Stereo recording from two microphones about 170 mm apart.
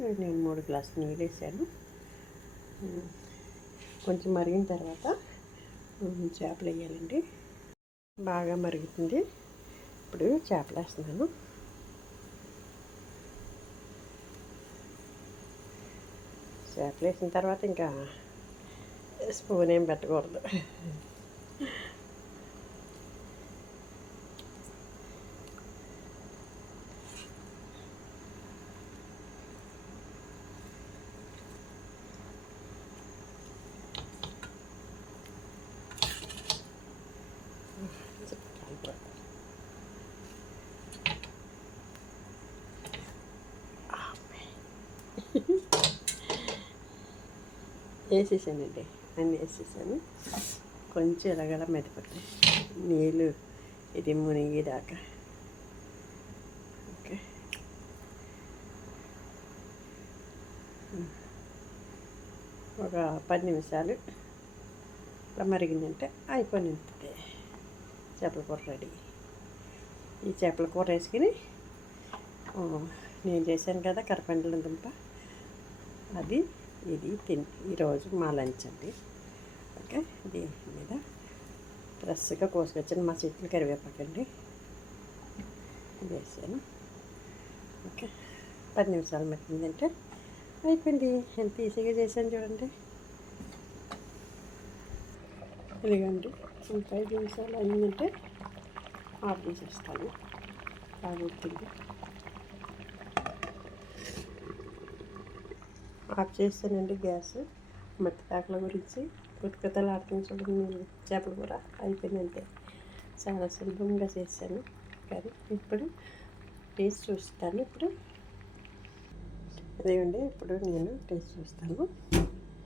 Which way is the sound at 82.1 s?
10° left (ahead or behind).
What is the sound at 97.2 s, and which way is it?
Speech, 5° left (ahead or behind).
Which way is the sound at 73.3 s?
5° left (ahead or behind).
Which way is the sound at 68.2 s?
10° left (ahead or behind).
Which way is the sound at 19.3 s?
Centre (ahead or behind).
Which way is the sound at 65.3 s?
5° left (ahead or behind).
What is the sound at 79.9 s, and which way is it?
Speech, 5° left (ahead or behind).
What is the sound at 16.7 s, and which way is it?
Speech, centre (ahead or behind).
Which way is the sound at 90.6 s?
10° left (ahead or behind).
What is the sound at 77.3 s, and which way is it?
Speech, 10° left (ahead or behind).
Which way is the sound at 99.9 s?
5° right (ahead or behind).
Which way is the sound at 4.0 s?
15° left (ahead or behind).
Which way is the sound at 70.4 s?
10° left (ahead or behind).